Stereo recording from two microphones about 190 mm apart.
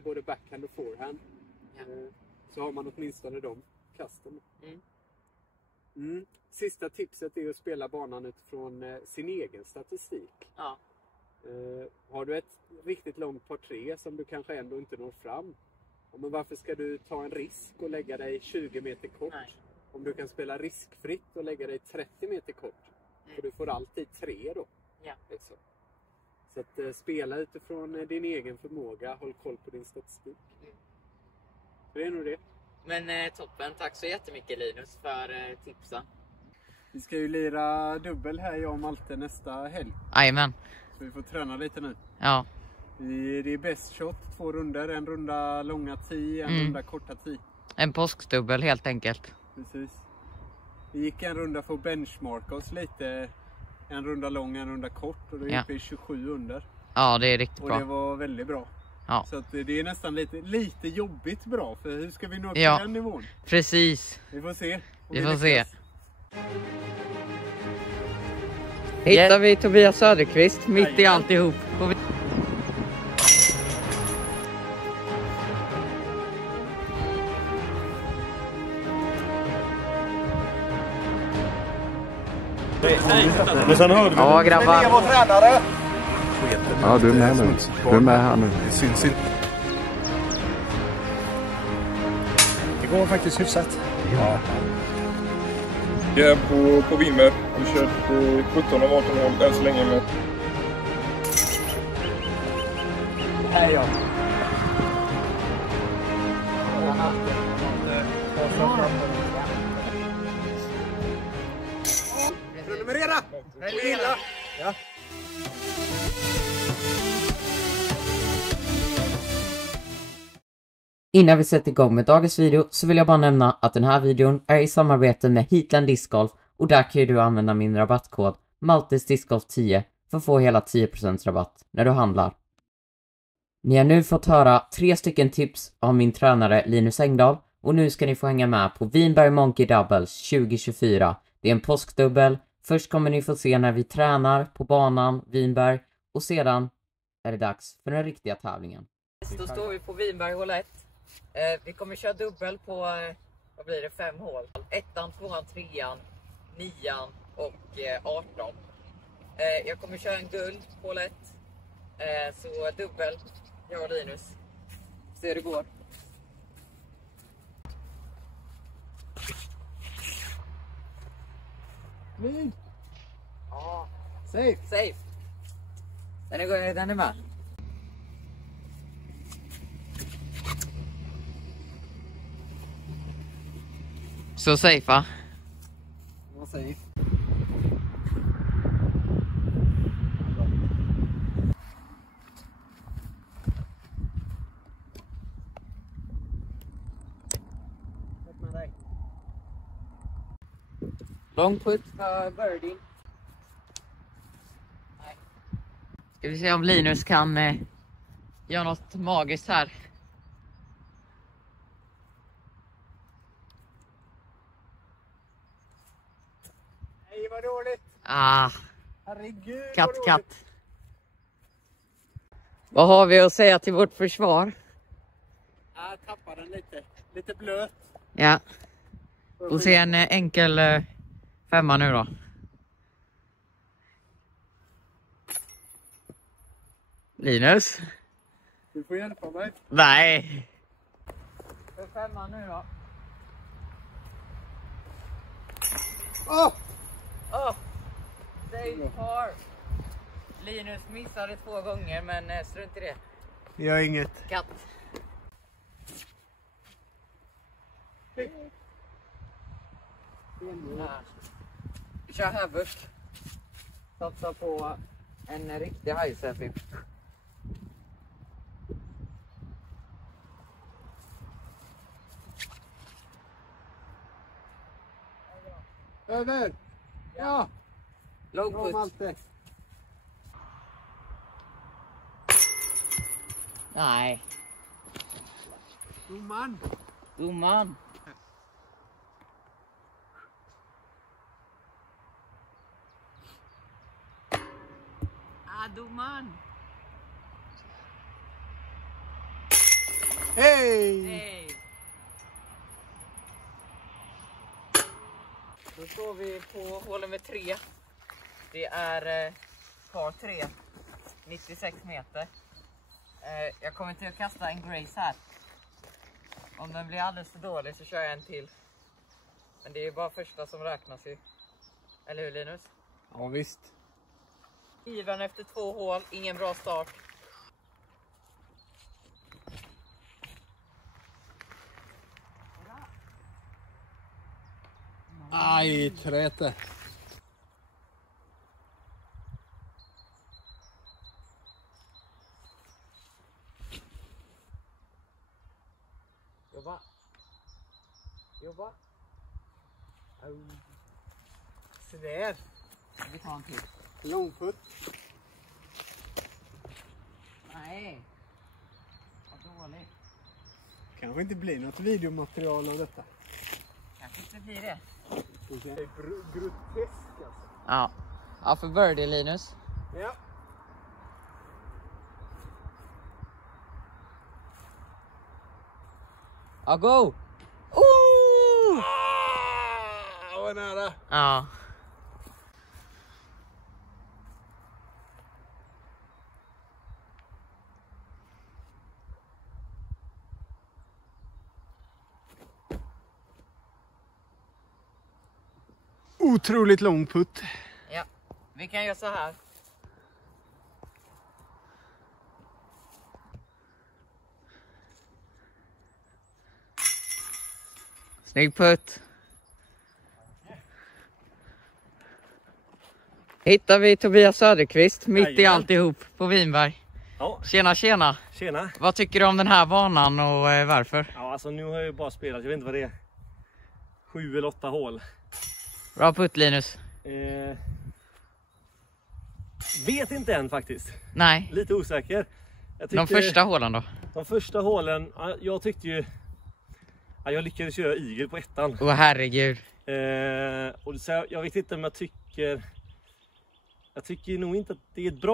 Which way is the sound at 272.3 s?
5° left (ahead or behind).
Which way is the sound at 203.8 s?
Centre (ahead or behind).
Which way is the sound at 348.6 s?
25° left (ahead or behind).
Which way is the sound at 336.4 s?
15° left (ahead or behind).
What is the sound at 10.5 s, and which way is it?
Speech, centre (ahead or behind).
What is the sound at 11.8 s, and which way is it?
Speech, 10° left (ahead or behind).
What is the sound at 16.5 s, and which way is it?
Speech, 15° left (ahead or behind).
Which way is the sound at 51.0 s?
10° left (ahead or behind).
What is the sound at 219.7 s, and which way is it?
Speech, 15° left (ahead or behind).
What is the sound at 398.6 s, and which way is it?
Speech, centre (ahead or behind).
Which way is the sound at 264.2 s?
15° left (ahead or behind).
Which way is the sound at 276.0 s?
25° left (ahead or behind).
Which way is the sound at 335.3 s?
25° left (ahead or behind).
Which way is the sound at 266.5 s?
Centre (ahead or behind).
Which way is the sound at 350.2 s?
30° left (ahead or behind).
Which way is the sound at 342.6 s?
Centre (ahead or behind).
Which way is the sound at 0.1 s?
10° left (ahead or behind).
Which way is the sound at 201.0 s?
30° left (ahead or behind).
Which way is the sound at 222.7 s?
5° left (ahead or behind).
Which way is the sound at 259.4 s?
30° right (ahead or behind).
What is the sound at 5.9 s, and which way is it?
Speech, 15° left (ahead or behind).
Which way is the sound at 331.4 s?
Centre (ahead or behind).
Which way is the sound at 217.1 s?
5° left (ahead or behind).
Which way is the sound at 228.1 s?
10° left (ahead or behind).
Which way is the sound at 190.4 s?
5° right (ahead or behind).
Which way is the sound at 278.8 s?
30° left (ahead or behind).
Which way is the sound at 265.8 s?
15° left (ahead or behind).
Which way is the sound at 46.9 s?
5° left (ahead or behind).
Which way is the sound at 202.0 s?
15° left (ahead or behind).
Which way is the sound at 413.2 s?
5° left (ahead or behind).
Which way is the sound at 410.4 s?
5° left (ahead or behind).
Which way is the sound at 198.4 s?
15° right (ahead or behind).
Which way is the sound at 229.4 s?
10° left (ahead or behind).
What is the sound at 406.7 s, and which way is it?
Jingle bell, centre (ahead or behind).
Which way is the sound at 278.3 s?
15° left (ahead or behind).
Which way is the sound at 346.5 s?
25° left (ahead or behind).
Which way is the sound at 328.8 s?
Centre (ahead or behind).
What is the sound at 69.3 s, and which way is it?
Speech, 5° left (ahead or behind).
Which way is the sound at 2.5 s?
15° left (ahead or behind).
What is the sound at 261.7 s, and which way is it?
Speech, 15° left (ahead or behind).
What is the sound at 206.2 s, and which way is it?
Speech, 5° left (ahead or behind).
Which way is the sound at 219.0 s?
Centre (ahead or behind).